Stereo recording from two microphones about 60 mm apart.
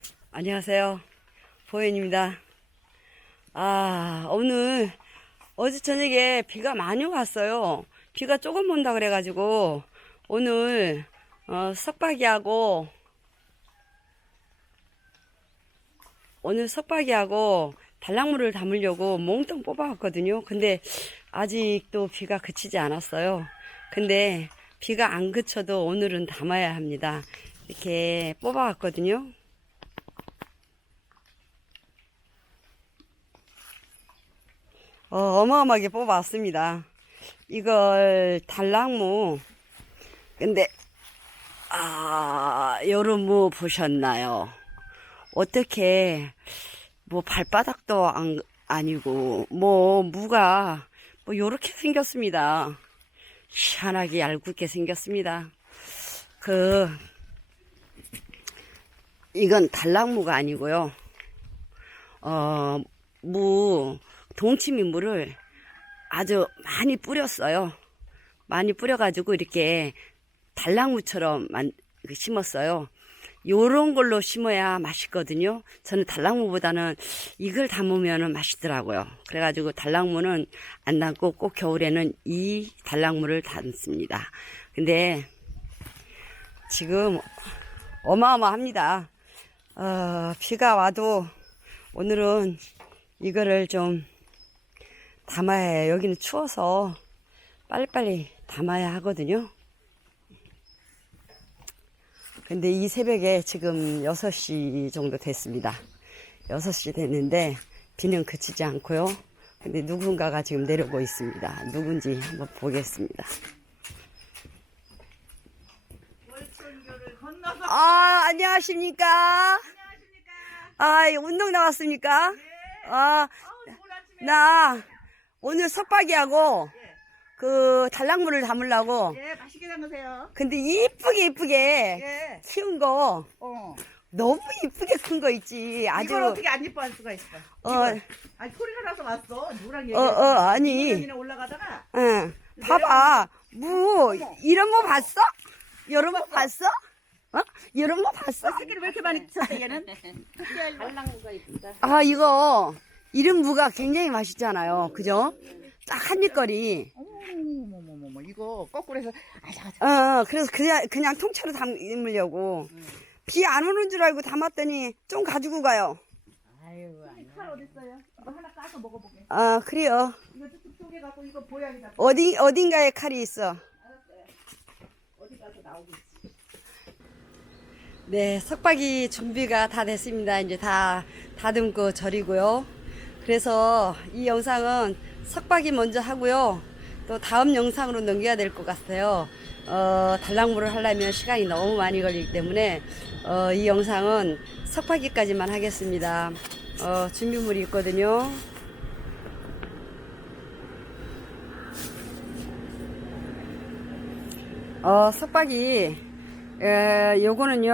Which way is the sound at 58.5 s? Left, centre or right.
Right.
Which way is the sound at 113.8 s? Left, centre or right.
Left.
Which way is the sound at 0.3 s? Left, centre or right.
Centre.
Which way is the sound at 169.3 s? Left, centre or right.
Right.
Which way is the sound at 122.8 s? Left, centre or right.
Right.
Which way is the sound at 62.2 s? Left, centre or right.
Right.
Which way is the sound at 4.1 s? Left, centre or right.
Right.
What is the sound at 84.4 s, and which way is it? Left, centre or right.
Speech, right.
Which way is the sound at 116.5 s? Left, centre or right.
Right.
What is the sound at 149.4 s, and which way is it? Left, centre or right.
Speech, right.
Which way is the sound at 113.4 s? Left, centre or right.
Left.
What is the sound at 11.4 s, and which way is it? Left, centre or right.
Speech, right.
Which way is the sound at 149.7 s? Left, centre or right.
Right.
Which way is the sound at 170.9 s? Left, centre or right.
Centre.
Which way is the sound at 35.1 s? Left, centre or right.
Right.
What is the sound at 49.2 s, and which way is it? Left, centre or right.
Speech, right.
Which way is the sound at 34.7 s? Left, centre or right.
Right.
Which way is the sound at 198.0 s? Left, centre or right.
Right.